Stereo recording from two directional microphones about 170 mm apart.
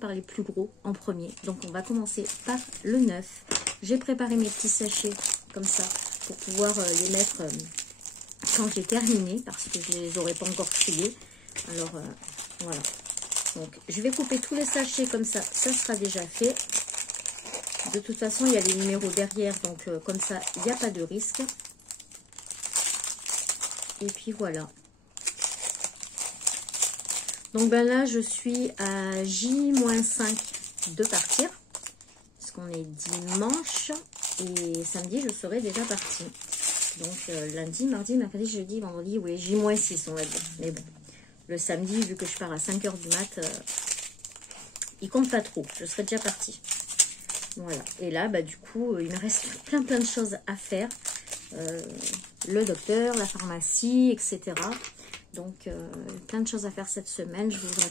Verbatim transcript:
par les plus gros en premier. Donc on va commencer par le neuf. J'ai préparé mes petits sachets comme ça pour pouvoir euh, les mettre euh, quand j'ai terminé, parce que je ne les aurais pas encore triés. Alors euh, voilà. Donc je vais couper tous les sachets comme ça, ça sera déjà fait. De toute façon, il y a les numéros derrière, donc euh, comme ça, il n'y a pas de risque. Et puis voilà. Donc ben là, je suis à J moins cinq de partir. Parce qu'on est dimanche. Et samedi, je serai déjà partie. Donc euh, lundi, mardi, mercredi, jeudi, vendredi, oui, J moins six, on va dire. Mais bon, le samedi, vu que je pars à cinq heures du mat, euh, il compte pas trop. Je serai déjà partie. Voilà. Et là, bah du coup, il me reste plein plein de choses à faire. Euh, le docteur, la pharmacie, et cetera. Donc, euh, plein de choses à faire cette semaine. Je vous voudrais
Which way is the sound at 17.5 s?
15° left (ahead or behind).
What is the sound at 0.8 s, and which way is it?
Speech, centre (ahead or behind).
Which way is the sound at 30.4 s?
40° left (ahead or behind).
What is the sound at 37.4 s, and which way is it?
Speech, 5° right (ahead or behind).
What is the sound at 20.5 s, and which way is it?
Speech, 15° left (ahead or behind).